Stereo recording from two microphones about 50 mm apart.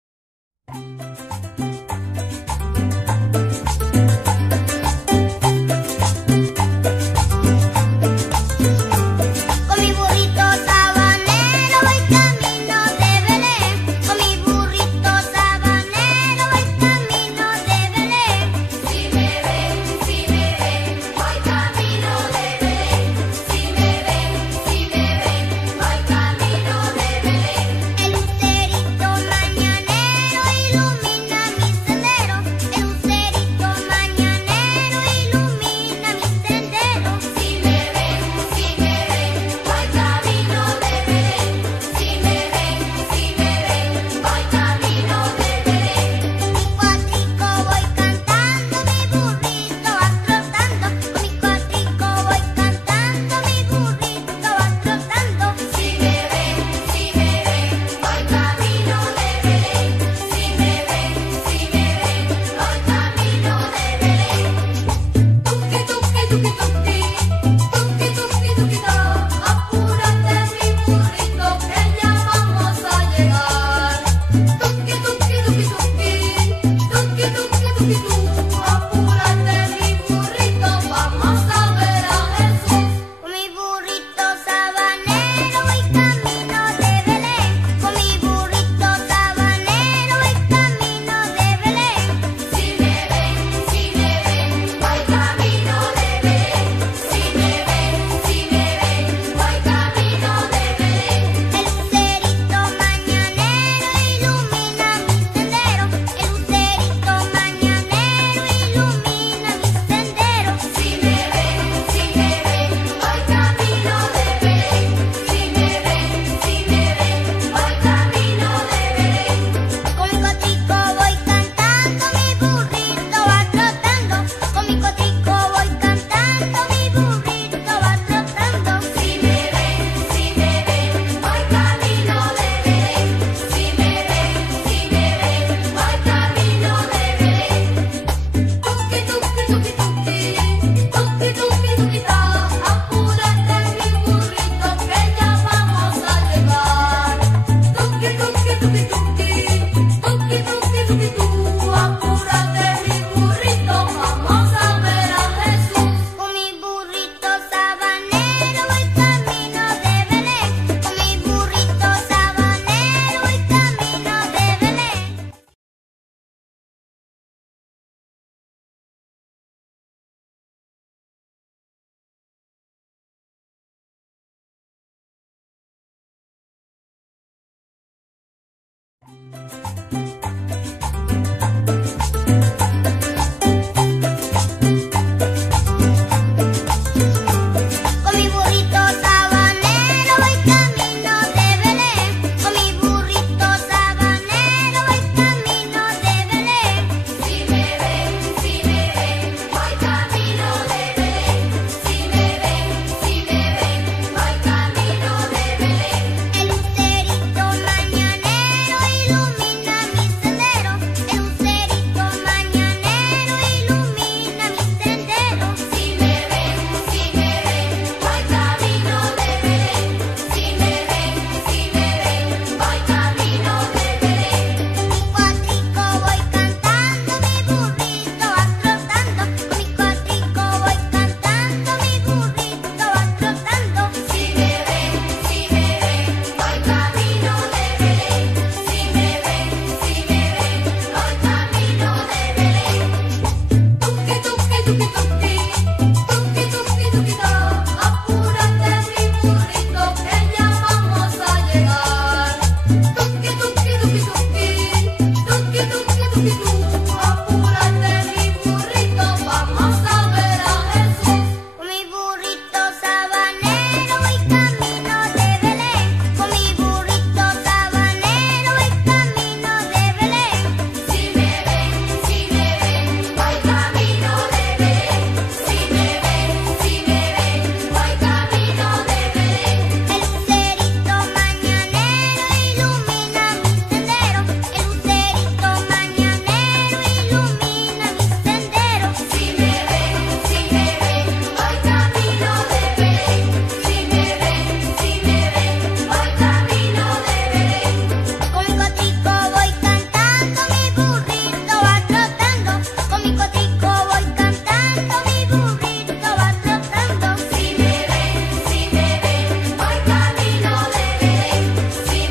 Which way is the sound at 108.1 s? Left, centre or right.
Right.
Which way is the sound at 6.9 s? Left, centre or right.
Right.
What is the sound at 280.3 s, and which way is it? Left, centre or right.
Music, right.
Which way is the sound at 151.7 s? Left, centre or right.
Right.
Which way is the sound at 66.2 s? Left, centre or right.
Centre.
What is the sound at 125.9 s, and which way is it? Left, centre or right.
Music, right.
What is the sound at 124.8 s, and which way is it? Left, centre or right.
Music, right.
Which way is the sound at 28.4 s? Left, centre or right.
Right.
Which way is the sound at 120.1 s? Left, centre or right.
Right.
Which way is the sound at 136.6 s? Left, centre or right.
Centre.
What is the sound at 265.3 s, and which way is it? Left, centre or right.
Music, right.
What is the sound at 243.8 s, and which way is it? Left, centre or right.
Salsa music, centre.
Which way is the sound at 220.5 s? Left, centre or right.
Centre.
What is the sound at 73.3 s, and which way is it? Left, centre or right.
Salsa music, centre.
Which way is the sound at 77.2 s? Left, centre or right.
Centre.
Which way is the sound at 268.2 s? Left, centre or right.
Right.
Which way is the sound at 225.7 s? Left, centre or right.
Right.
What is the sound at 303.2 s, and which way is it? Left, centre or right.
Music, right.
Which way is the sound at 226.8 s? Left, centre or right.
Right.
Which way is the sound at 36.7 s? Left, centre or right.
Right.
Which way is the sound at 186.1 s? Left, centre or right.
Centre.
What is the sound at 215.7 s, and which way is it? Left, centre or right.
Music, centre.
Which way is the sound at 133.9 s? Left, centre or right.
Centre.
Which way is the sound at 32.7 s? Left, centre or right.
Centre.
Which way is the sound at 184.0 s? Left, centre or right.
Centre.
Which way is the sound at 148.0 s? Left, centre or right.
Right.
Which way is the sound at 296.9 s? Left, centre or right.
Centre.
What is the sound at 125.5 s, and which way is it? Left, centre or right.
Music, centre.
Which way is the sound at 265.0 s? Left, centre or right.
Centre.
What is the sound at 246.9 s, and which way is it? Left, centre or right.
Music, centre.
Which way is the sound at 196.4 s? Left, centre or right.
Centre.